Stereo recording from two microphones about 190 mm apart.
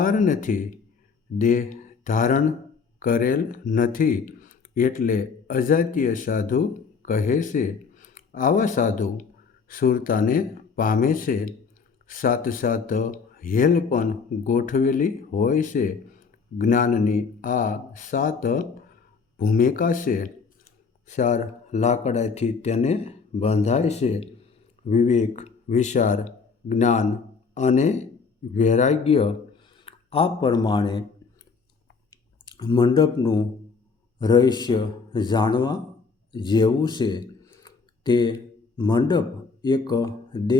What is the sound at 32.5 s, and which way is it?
A man's voice, 25° left (ahead or behind).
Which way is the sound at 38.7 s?
20° left (ahead or behind).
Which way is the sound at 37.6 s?
25° left (ahead or behind).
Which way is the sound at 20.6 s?
40° left (ahead or behind).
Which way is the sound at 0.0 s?
45° left (ahead or behind).